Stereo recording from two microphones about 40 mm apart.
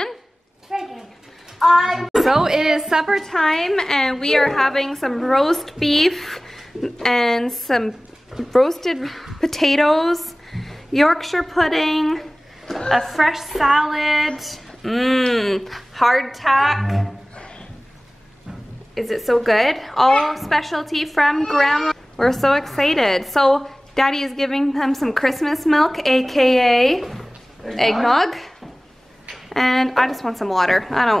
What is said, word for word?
So it is supper time and we are having some roast beef and some roasted potatoes, Yorkshire pudding, a fresh salad, mmm, hardtack. Is it so good? All specialty from Grandma. We're so excited. So Daddy is giving them some Christmas milk, aka eggnog. And I just want some water. I don't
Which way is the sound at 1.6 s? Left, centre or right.
Centre.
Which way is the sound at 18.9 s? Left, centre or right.
Centre.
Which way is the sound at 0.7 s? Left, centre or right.
Centre.